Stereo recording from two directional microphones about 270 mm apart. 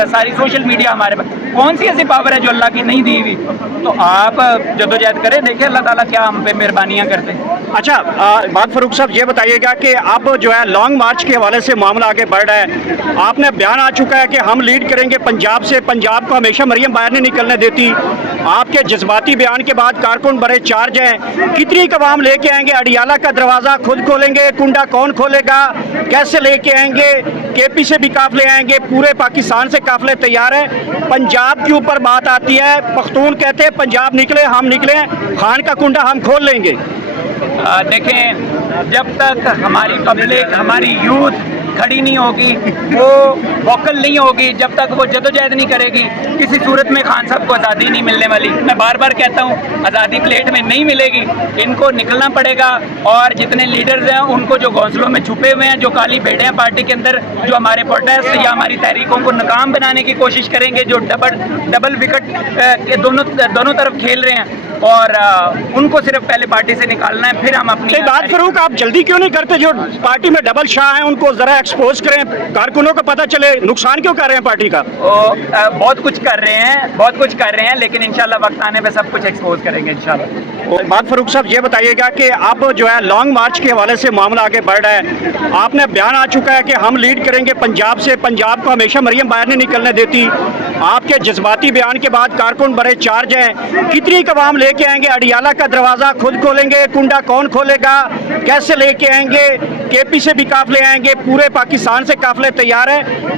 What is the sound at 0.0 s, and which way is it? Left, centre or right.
A man's voice, centre.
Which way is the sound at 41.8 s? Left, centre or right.
Centre.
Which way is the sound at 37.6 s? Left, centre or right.
Centre.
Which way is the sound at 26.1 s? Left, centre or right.
Centre.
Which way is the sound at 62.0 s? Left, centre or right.
Centre.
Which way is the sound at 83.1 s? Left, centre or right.
Centre.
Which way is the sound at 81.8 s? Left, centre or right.
Centre.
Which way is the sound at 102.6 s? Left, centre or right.
Centre.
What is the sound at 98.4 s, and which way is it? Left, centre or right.
A man's voice, centre.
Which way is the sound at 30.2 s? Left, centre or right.
Centre.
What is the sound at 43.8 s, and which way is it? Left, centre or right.
Speech, centre.